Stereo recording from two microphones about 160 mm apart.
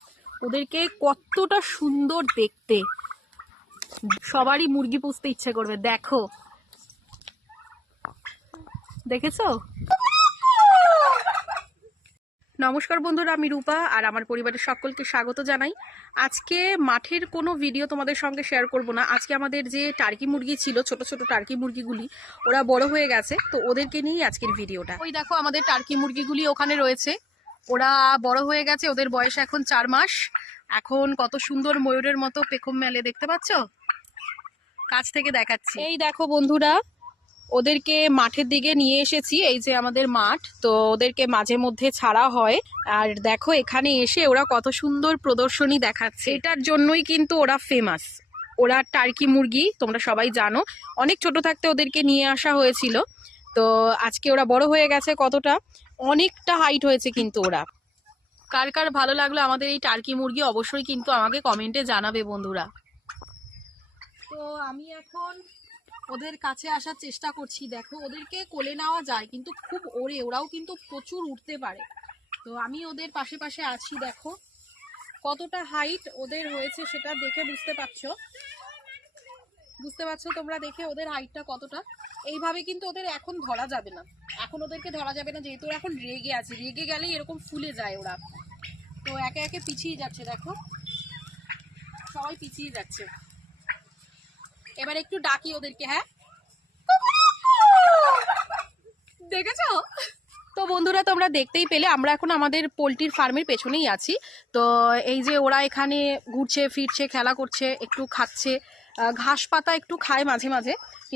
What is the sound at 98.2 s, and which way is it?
Turkey, 15° right (ahead or behind).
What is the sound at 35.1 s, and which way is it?
Speech, 5° left (ahead or behind).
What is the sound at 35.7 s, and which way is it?
Speech, 5° right (ahead or behind).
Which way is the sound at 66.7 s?
5° right (ahead or behind).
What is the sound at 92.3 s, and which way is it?
Speech, 10° right (ahead or behind).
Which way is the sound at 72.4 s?
Centre (ahead or behind).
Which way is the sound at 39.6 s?
10° left (ahead or behind).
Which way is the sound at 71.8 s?
55° right (ahead or behind).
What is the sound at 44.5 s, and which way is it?
A woman's voice, centre (ahead or behind).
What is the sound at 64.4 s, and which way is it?
A woman's voice, 5° right (ahead or behind).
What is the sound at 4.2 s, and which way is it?
Speech, 15° right (ahead or behind).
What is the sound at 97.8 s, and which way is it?
Fowl, centre (ahead or behind).